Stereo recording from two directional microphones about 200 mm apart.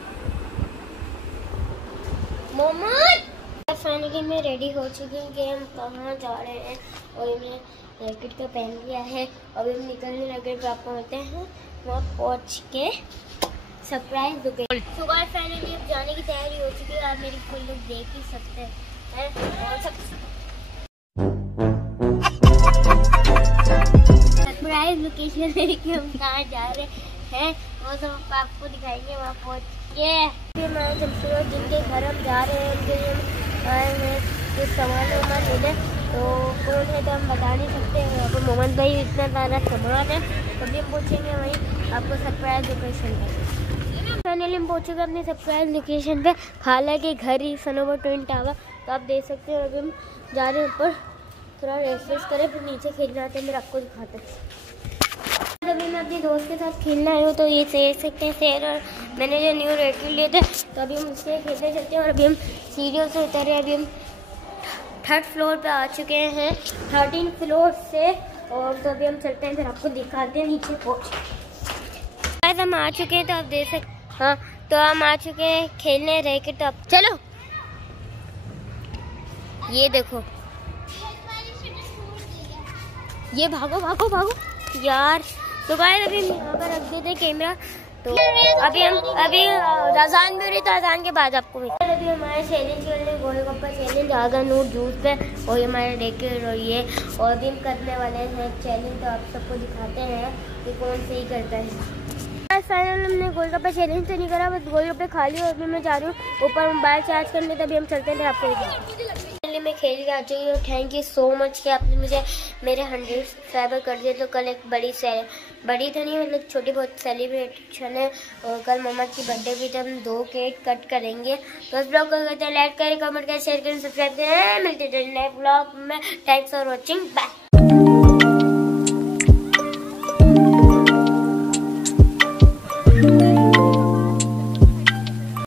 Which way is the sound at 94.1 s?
5° right (ahead or behind).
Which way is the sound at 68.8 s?
15° right (ahead or behind).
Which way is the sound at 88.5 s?
5° right (ahead or behind).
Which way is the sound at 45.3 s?
5° right (ahead or behind).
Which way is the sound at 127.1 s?
5° left (ahead or behind).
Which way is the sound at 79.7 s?
15° right (ahead or behind).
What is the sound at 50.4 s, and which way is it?
A woman's voice, 20° right (ahead or behind).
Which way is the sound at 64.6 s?
15° right (ahead or behind).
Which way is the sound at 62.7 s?
15° right (ahead or behind).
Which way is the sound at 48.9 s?
5° right (ahead or behind).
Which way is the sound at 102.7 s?
15° right (ahead or behind).